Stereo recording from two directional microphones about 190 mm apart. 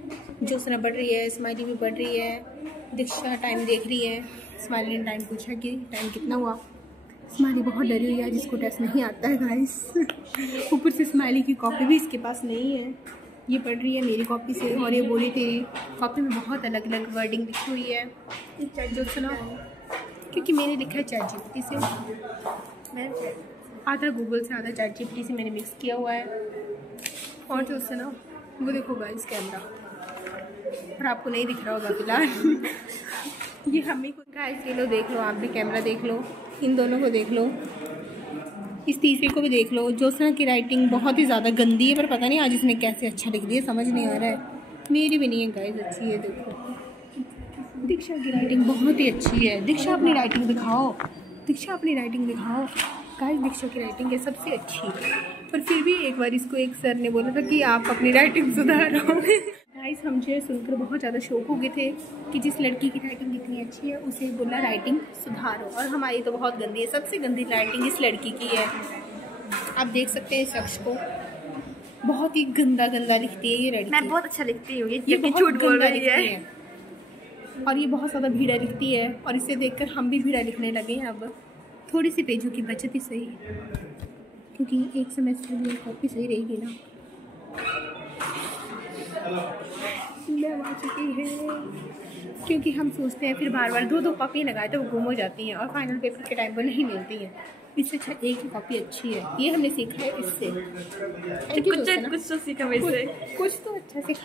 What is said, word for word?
ज्योत्सना पढ़ रही है, स्माइली भी पढ़ रही है, दीक्षा टाइम देख रही है। स्माइली ने टाइम पूछा कि टाइम कितना हुआ। स्माइली बहुत डरी हुई है, जिसको टेस्ट नहीं आता है गाइस। ऊपर से स्माइली की कॉपी भी इसके पास नहीं है, ये पढ़ रही है मेरी कॉपी से और ये बोली तेरी कॉपी में बहुत अलग अलग वर्डिंग लिखी हुई है ज्योत्सना, क्योंकि मैंने लिखा है चैट जीपीटी से। मैं आधा गूगल से आधा चैट जीपीटी से मैंने मिक्स किया हुआ है। और ज्योत्सना वो देखो गाइस कैमरा, पर आपको नहीं दिख रहा होगा फिलहाल। ये हमें को गाइस ये लो देख लो, आप भी कैमरा देख लो, इन दोनों को देख लो, इस तीसरे को भी देख लो। ज्योत्सना की राइटिंग बहुत ही ज़्यादा गंदी है, पर पता नहीं आज इसने कैसे अच्छा लिख दिया, समझ नहीं आ रहा है। मेरी भी नहीं है गाइस अच्छी है। देखो दीक्षा की राइटिंग बहुत ही अच्छी है। दीक्षा अपनी राइटिंग दिखाओ, दीक्षा अपनी राइटिंग दिखाओ। गाइस दीक्षा की राइटिंग है सबसे अच्छी, पर फिर भी एक बार इसको एक सर ने बोला था कि आप अपनी राइटिंग सुधारो। गाइस हम जो सुनकर बहुत ज़्यादा शौक हो गए थे कि जिस लड़की की राइटिंग इतनी अच्छी है उसे बोला राइटिंग सुधारो, और हमारी तो बहुत गंदी है। सबसे गंदी राइटिंग इस लड़की की है। आप देख सकते हैं इस शख्स को, बहुत ही गंदा गंदा लिखती है ये लड़की। मैं बहुत अच्छा लिखती हूँ, ये झूठ बोल रही है, और ये बहुत ज़्यादा भीड़ा लिखती है, और इसे देखकर हम भी भीड़ा लिखने लगे हैं। अब थोड़ी सी पेजों की बचत ही सही, क्योंकि एक सेमेस्टर में कॉपी सही रहेगी ना। मैम आ चुकी है, क्योंकि हम सोचते हैं फिर बार बार दो दो कॉपी लगाए तो वो गुम हो जाती हैं और फाइनल पेपर के टाइम पर नहीं मिलती हैं। इससे अच्छा एक ही कॉपी अच्छी है, ये हमने सीखा है इससे। कुछ कुछ तो सीखा वैसे, कुछ तो अच्छा सीखा।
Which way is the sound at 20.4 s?
20° left (ahead or behind).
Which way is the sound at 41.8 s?
30° left (ahead or behind).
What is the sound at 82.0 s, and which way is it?
A woman's voice, 5° left (ahead or behind).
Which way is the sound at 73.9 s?
5° left (ahead or behind).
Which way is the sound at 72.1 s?
45° left (ahead or behind).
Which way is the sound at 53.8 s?
10° right (ahead or behind).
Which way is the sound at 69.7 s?
45° left (ahead or behind).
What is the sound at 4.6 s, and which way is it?
A woman's voice, 35° left (ahead or behind).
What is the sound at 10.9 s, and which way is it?
A woman's voice, 10° left (ahead or behind).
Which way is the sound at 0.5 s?
45° left (ahead or behind).